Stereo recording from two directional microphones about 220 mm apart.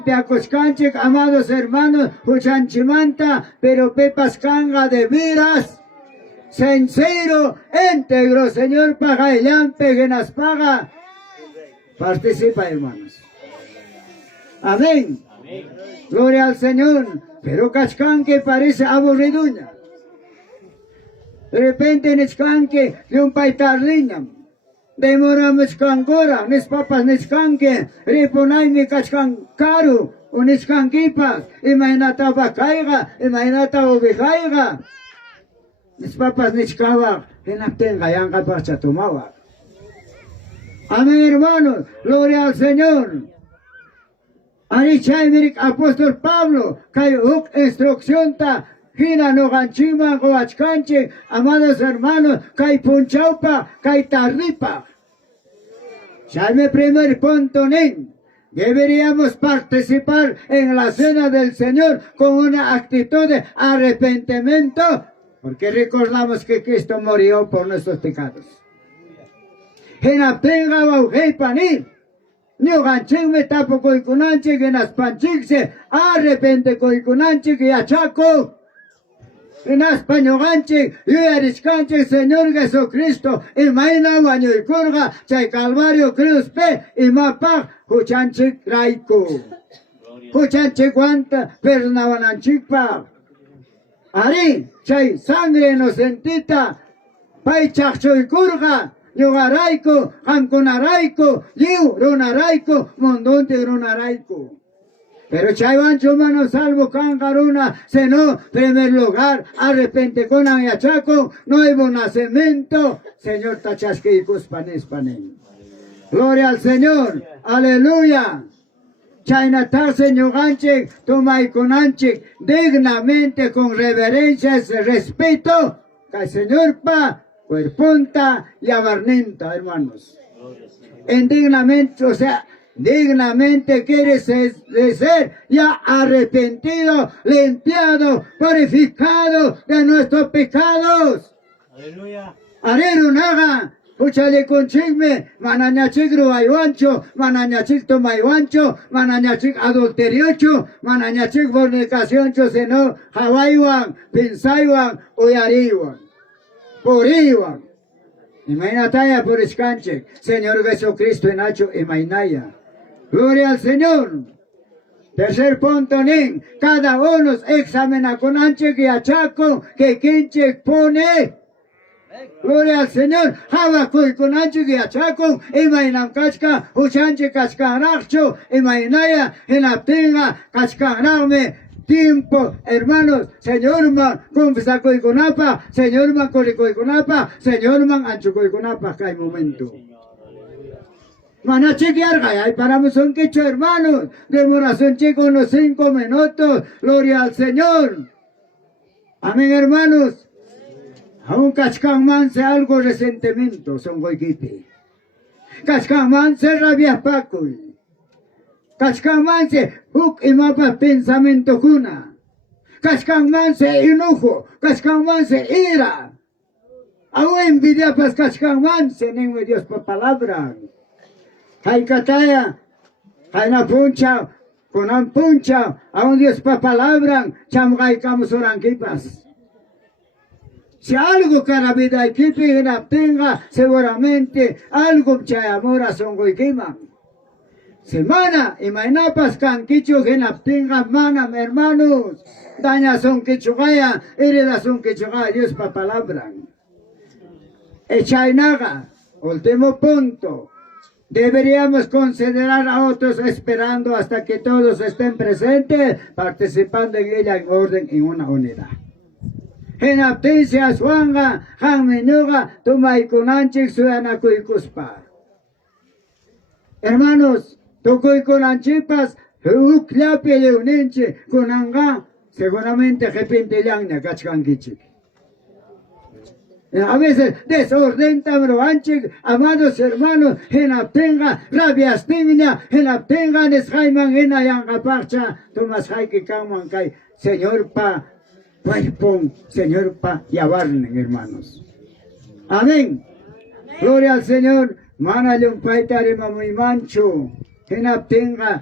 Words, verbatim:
Piacoscanchik, amados hermanos, Uchanchimanta, pero pepas canga de vidas, sincero, íntegro, Señor Pagayampe, que nos paga. Participa, hermanos. Amén. Amén. Gloria al Señor. Pero Cachcan que parece aburriduña. De repente Nechcan que de un paitarlinam. Demoramos cangora, nes papas Nechcan que reponay mi Cachcan caro, o Nechcan kipas, imaginata bacaiga, imaginata ovejaiga. Nes papas Nechcava, enaptenga yanga parcha tomaba. Amén, hermanos, gloria al Señor. Arichaymirik apóstol Pablo, kay uk instrucción ta, hina no ganchima goachkanche, amados hermanos, kay punchaupa, kay tarripa. Salme primer punto nen. Deberíamos participar en la cena del Señor con una actitud de arrepentimiento, porque recordamos que Cristo murió por nuestros pecados. Henaptenga baujei panir. Niu ganching me tapo koikunanche que nas panchikse arrepente koikunanche que achaco. Nas pañoganche y ariscanche Señor Jesucristo y maina baño y curga chay calvario cruz pe y mapa huchanche raiko. Huchanche cuanta pernavananchikpa. Ari chay sangre inocentita pay chachcho y curga. Yogaraiko, Hankonaraiko, Liu, Ronaraiko, Mondonte Ronaraiko. Pero Chayvancho mano salvo Kangaruna, seno, primer lugar, arrepente con Ayachaco, nuevo nacimiento, Señor Tachasqueicos Panes Panen. Gloria al Señor, aleluya. Chaynata Señor Ganchik, Tomay Conanchik, dignamente, con reverencia y respeto, que el Señor Pa, cuerpunta y abarnenta, hermanos. Indignamente, o sea, dignamente quiere ser, de ser ya arrepentido, limpiado, purificado de nuestros pecados. Aleluya. Arerunaga, puchale con chisme, manañachik ruayuancho, manañachik tomayuancho, manañachik adulteriocho, manañachik fornicacioncho, seno, hawaiwan, pinsaiwan, uyariwan. Por iwan. Imainataya por escanche. Señor Jesucristo en Nacho imainaya. Gloria al Señor. Tercer punto nin. Cada uno examina con anche que achaco que quinche pone. Gloria al Señor. Habacuy con anche que achaco. Imainam kachka. Uchanche kachkanracho. Imainaya. Enaptinga. Kachkanrame. Tiempo, hermanos, Señor man, confesako y conapa, Señor man, corico y conapa, Señor man, anchuco y conapa, acá hay momento. Mana chequear, ahí paramos un quecho, hermanos, demoración chico unos cinco minutos, gloria al Señor. Amén, hermanos. Aún cachcan manse algo resentimiento, son goiquite. Cachcan manse rabia paco. Cachcamanse, huk y mapa pensamiento cuna. Cachcamanse enojo, cachcamanse ira. Aún envidia pas cachcamanse, nengue Dios por palabra. Hay cataya, hay na puncha, con an puncha, aún Dios por palabra, chamgay camus oranquipas. Si algo que la vida equipe tenga, seguramente algo que amor a son goiquima. Semana, y mainapas can quichu genaptinga manam, hermanos. Daña son quichugaya, hereda son quichugaya, Dios pa palabra. Echainaga, último punto. Deberíamos considerar a otros esperando hasta que todos estén presentes, participando en ella en orden, en una unidad. Genaptincia suanga, janmenuga, tumaikunanchik suanakuikuspa. Hermanos, Tocoy con anchipas, uclape de unenche, con anga, seguramente repente llangna, cachcanquichi. A veces desordenta broanchik, amados hermanos, en abtenga, rabiastigna, en abtenga, nesjaiman, en ayanga parcha, tomas jaike kaman kai, Señor pa, paipon, Señor pa, yabarnen, hermanos. Amén. Gloria al Señor, manale un paitare muy mancho. En abtenga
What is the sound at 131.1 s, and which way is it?
A man's voice, 50° left (ahead or behind).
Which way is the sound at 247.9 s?
50° left (ahead or behind).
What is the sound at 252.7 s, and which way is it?
Speech, 50° left (ahead or behind).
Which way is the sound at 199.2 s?
50° left (ahead or behind).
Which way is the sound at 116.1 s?
50° left (ahead or behind).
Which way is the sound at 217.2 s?
50° left (ahead or behind).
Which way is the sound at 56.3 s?
45° left (ahead or behind).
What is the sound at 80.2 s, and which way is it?
Speech, 50° left (ahead or behind).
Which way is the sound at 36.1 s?
50° left (ahead or behind).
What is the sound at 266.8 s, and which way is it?
Speech, 50° left (ahead or behind).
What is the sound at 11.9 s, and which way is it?
A man's voice, 50° left (ahead or behind).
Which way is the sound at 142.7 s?
50° left (ahead or behind).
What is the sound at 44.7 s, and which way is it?
A man's voice, 45° left (ahead or behind).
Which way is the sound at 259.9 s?
50° left (ahead or behind).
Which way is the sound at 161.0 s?
50° left (ahead or behind).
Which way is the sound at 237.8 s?
50° left (ahead or behind).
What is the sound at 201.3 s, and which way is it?
A man's voice, 50° left (ahead or behind).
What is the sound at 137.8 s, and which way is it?
A man's voice, 50° left (ahead or behind).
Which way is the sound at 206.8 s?
50° left (ahead or behind).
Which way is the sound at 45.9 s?
50° left (ahead or behind).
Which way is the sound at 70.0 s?
50° left (ahead or behind).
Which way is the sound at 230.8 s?
50° left (ahead or behind).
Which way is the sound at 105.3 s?
50° left (ahead or behind).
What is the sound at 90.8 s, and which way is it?
Speech, 50° left (ahead or behind).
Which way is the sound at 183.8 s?
50° left (ahead or behind).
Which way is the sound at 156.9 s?
50° left (ahead or behind).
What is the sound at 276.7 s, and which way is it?
A man's voice, 50° left (ahead or behind).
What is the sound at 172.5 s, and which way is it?
Speech, 50° left (ahead or behind).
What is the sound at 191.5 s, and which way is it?
A man's voice, 50° left (ahead or behind).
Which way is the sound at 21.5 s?
50° left (ahead or behind).